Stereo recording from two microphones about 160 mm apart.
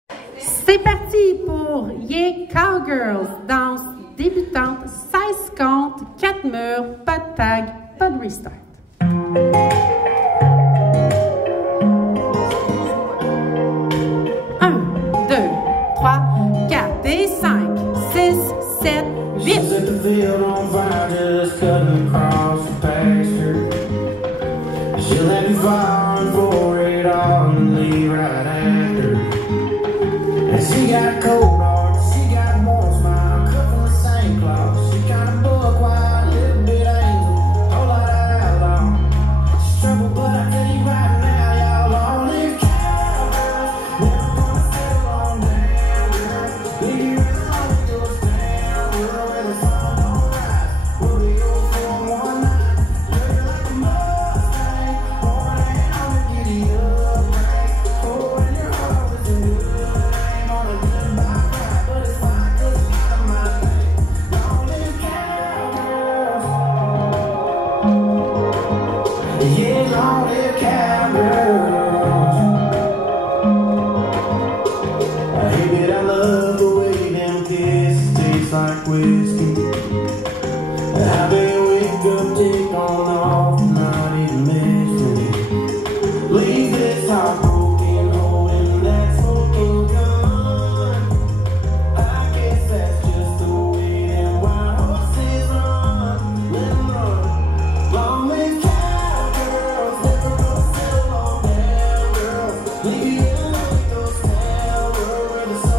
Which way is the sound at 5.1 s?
Centre (ahead or behind).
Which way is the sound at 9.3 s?
70° left (ahead or behind).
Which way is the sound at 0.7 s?
5° left (ahead or behind).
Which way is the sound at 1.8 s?
10° left (ahead or behind).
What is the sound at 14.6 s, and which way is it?
Music, 5° left (ahead or behind).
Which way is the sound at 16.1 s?
Centre (ahead or behind).